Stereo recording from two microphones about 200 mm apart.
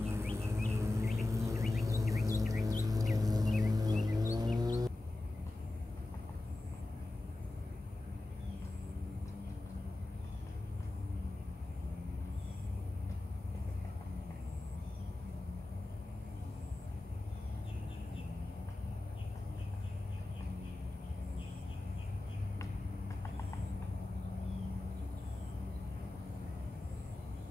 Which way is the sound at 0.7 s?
15° right (ahead or behind).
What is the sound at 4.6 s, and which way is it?
Bird, 20° right (ahead or behind).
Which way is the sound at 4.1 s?
20° right (ahead or behind).